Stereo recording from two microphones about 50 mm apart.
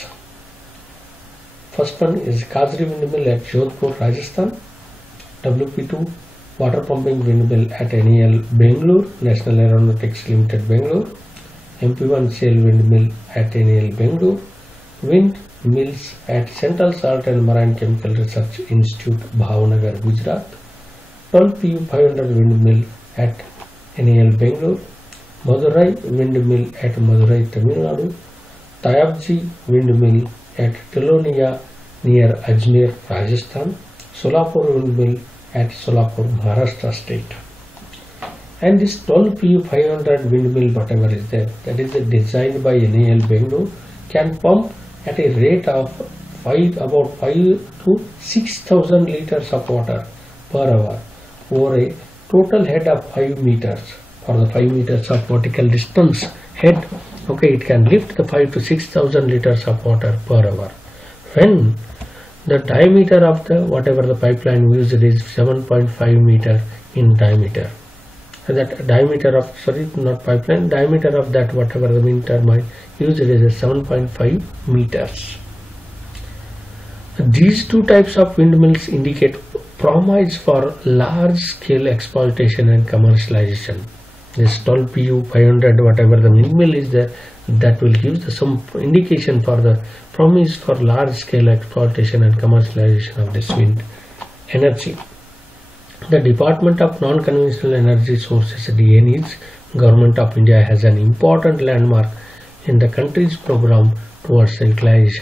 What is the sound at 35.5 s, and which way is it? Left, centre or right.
Speech, centre.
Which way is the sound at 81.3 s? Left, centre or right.
Right.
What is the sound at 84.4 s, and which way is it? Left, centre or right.
Speech, centre.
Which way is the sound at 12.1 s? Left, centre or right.
Centre.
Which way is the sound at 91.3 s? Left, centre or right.
Centre.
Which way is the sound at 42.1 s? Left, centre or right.
Centre.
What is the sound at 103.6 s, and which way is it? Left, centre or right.
Speech, centre.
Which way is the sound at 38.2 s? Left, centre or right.
Centre.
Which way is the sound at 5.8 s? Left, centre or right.
Centre.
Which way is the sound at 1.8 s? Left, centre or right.
Centre.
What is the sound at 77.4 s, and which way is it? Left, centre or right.
Speech, centre.